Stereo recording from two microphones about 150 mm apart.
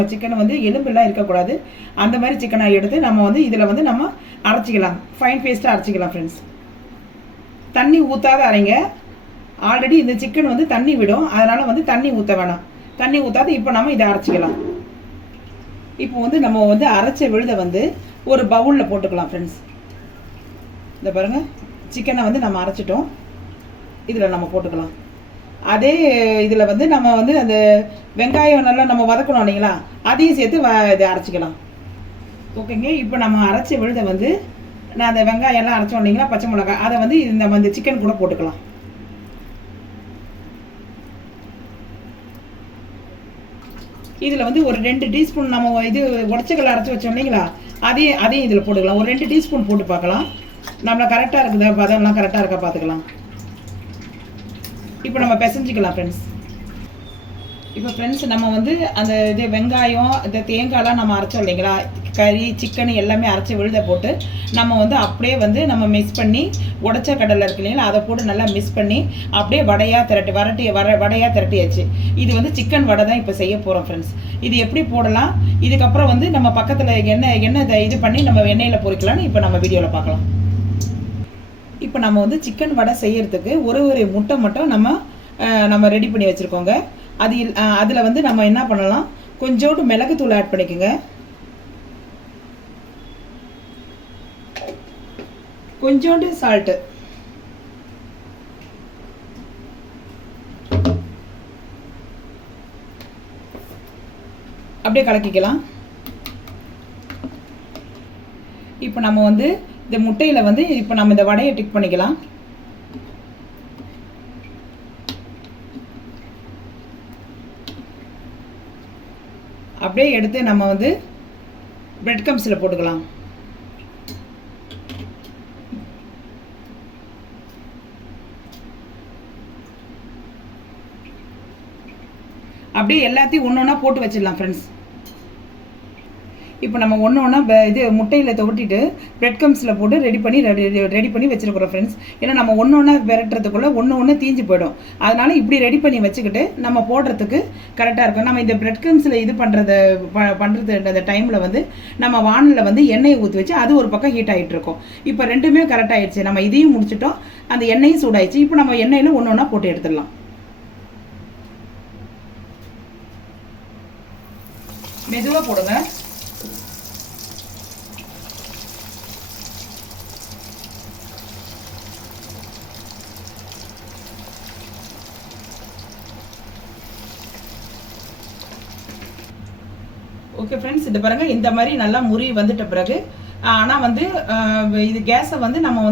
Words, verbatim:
Chicken வந்து எலும்பெல்லாம் இருக்கக்கூடாது. அந்த மாதிரி சிக்கனை எடுத்து நம்ம வந்து இதில் வந்து நம்ம அரைச்சிக்கலாம், ஃபைன் பேஸ்ட்டாக அரைச்சிக்கலாம் ஃப்ரெண்ட்ஸ். தண்ணி ஊற்றாத அரைங்க. ஆல்ரெடி இந்த சிக்கன் வந்து தண்ணி விடும், அதனால் வந்து தண்ணி ஊற்ற வேணாம். தண்ணி ஊற்றாது இப்போ நம்ம இதை அரைச்சிக்கலாம். இப்போ வந்து நம்ம வந்து அரைச்ச விழுதை வந்து ஒரு பவுலில் போட்டுக்கலாம் ஃப்ரெண்ட்ஸ். இந்த பாருங்கள், சிக்கனை வந்து நம்ம அரைச்சிட்டோம், இதில் நம்ம போட்டுக்கலாம். அதே இதில் வந்து நம்ம வந்து அந்த வெங்காயம் நல்லா நம்ம வதக்கணும் இல்லைங்களா, அதையும் சேர்த்து வ இதை அரைச்சிக்கலாம். ஓகேங்க. இப்போ நம்ம அரைச்ச விழுதை வந்து நான் அந்த வெங்காயம் எல்லாம் அரைச்சோம் இல்லைங்களா, பச்சை மிளகாய், அதை வந்து இந்த வந்து சிக்கன் கூட போட்டுக்கலாம். இதில் வந்து ஒரு ரெண்டு டீஸ்பூன் நம்ம இது உடச்சக்கல்ல அரைச்சி வச்சோம் இல்லைங்களா, அதையும் அதையும் இதில் போட்டுக்கலாம். ஒரு ரெண்டு டீஸ்பூன் போட்டு பார்க்கலாம், நம்மளை கரெக்டாக இருக்குதா, பதம்லாம் கரெக்டாக இருக்கா பார்த்துக்கலாம். இப்போ நம்ம பிசைஞ்சிக்கலாம் ஃப்ரெண்ட்ஸ். இப்போ ஃப்ரெண்ட்ஸ் நம்ம வந்து அந்த இது வெங்காயம் இந்த தேங்காயெலாம் நம்ம அரைச்சோம் இல்லைங்களா, கறி சிக்கன் எல்லாமே அரைச்சி விழுத போட்டு நம்ம வந்து அப்படியே வந்து நம்ம மிக்ஸ் பண்ணி உடச்ச கடலை இருக்கு இல்லைங்களா, அதை போட்டு நல்லா மிக்ஸ் பண்ணி அப்படியே வடையாக திரட்டி வரட்டி வர வடையாக திரட்டியாச்சு. இது வந்து சிக்கன் வடை தான் இப்போ செய்ய போகிறோம் ஃப்ரெண்ட்ஸ். இது எப்படி போடலாம், இதுக்கப்புறம் வந்து நம்ம பக்கத்தில் எண்ணெய் எண்ணெய் இது பண்ணி நம்ம எண்ணெயில் பொரிக்கலாம்னு இப்போ நம்ம வீடியோவில் பார்க்கலாம். இப்போ நம்ம வந்து சிக்கன் வடை செய்யறதுக்கு ஒரு ஒரு முட்டை மட்டும் நம்ம நம்ம ரெடி பண்ணி வச்சுருக்கோங்க. அது அதில் வந்து நம்ம என்ன பண்ணலாம், கொஞ்சோண்டு மிளகுத்தூள் ஆட் பண்ணிக்கோங்க, கொஞ்சோண்டு சால்ட்டு, அப்படியே கலக்கிக்கலாம். இப்போ நம்ம வந்து இந்த முட்டையில் வந்து இப்போ நம்ம இந்த வடையை டிக் பண்ணிக்கலாம். அப்படியே எடுத்து நம்ம வந்து பிரெட் கம்ஸில் போட்டுக்கலாம். அப்படியே எல்லாத்தையும் ஒன்று ஒன்றா போட்டு வச்சிடலாம் ஃப்ரெண்ட்ஸ். இப்போ நம்ம ஒன்று ஒன்றா இது முட்டையில் தொட்டிட்டு பிரெட் கம்ஸில் போட்டு ரெடி பண்ணி ரெடி ரெடி பண்ணி வச்சுருக்குறோம் ஃப்ரெண்ட்ஸ். ஏன்னா நம்ம ஒன்று ஒன்றா விரட்டுறதுக்குள்ளே ஒன்று ஒன்று தீஞ்சு போயிடும். அதனால் இப்படி ரெடி பண்ணி வச்சுக்கிட்டு நம்ம போடுறதுக்கு கரெக்டாக இருக்கும். நம்ம இந்த பிரெட் கம்ஸில் இது பண்ணுறத ப பண்ணுறது அந்த டைமில் வந்து நம்ம வானலில் வந்து எண்ணெயை ஊற்றி வச்சு அது ஒரு பக்கம் ஹீட் ஆகிட்டு இருக்கும். இப்போ ரெண்டுமே கரெக்ட் ஆகிடுச்சு. நம்ம இதையும் முடிச்சிட்டோம், அந்த எண்ணெயும் சூடாயிடுச்சு. இப்போ நம்ம எண்ணெயில் ஒன்று ஒன்றா போட்டு எடுத்துடலாம். மெதுவாக போடுங்க. ஓகே ஃப்ரெண்ட்ஸ், இது பாருங்கள், இந்த மாதிரி நல்லா முறி வந்துட்ட பிறகு ஆனால் வந்து இது கேஸை வந்து நம்ம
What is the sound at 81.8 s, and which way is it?
Speech, 60° left (ahead or behind).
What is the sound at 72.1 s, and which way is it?
A woman's voice, 90° left.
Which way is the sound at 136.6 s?
85° left.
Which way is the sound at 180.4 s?
40° left (ahead or behind).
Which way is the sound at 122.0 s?
80° left.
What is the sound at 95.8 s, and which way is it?
Speech, 85° left.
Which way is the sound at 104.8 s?
60° left (ahead or behind).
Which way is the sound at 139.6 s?
90° left.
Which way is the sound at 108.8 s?
65° left (ahead or behind).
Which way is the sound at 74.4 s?
90° left.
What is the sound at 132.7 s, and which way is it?
Speech, 85° left.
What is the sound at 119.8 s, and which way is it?
Speech, 70° left (ahead or behind).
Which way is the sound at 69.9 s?
85° left.